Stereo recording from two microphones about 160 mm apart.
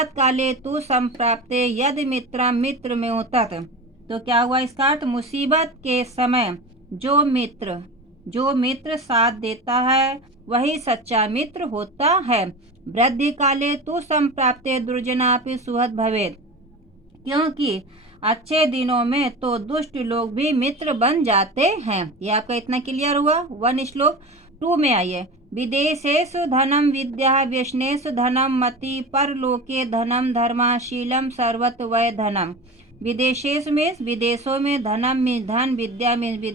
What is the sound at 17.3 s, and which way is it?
A woman's voice, 40° right (ahead or behind).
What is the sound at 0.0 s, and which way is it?
A woman's voice, 45° right (ahead or behind).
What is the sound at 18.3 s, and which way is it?
Speech, 40° right (ahead or behind).